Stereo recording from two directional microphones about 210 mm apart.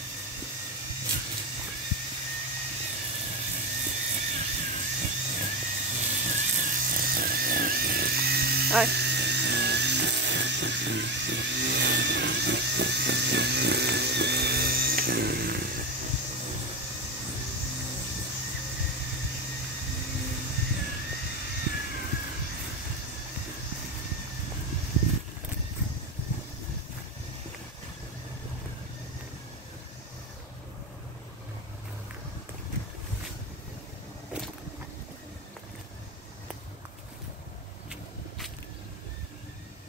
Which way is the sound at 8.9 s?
55° right (ahead or behind).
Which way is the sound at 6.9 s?
45° right (ahead or behind).